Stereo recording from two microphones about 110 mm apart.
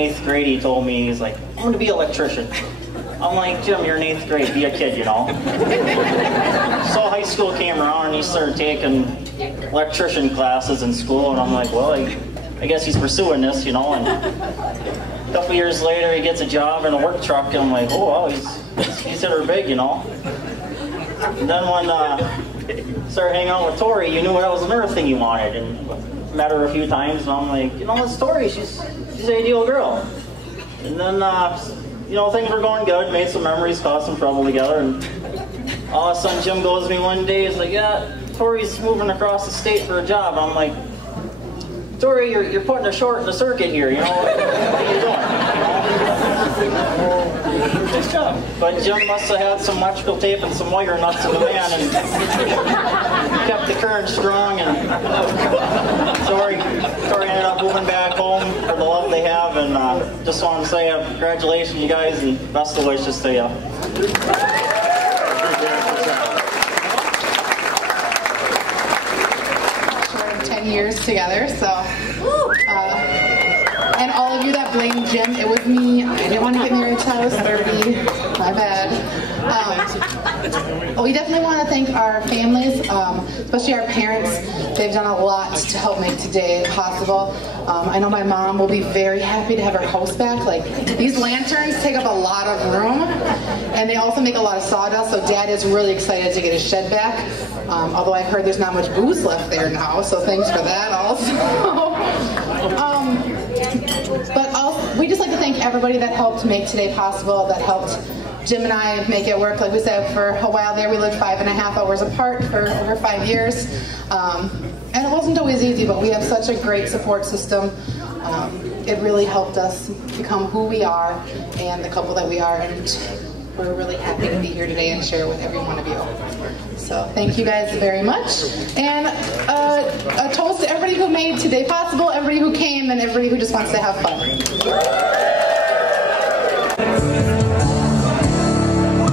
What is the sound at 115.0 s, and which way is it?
A woman's voice, 40° right (ahead or behind).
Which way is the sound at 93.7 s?
40° right (ahead or behind).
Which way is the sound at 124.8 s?
40° right (ahead or behind).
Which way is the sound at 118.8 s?
40° right (ahead or behind).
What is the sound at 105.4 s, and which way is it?
A woman's voice, 40° right (ahead or behind).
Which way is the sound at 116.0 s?
40° right (ahead or behind).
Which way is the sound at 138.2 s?
20° left (ahead or behind).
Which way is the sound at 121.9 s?
40° right (ahead or behind).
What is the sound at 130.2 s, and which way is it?
A woman's voice, 40° right (ahead or behind).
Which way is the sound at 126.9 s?
40° right (ahead or behind).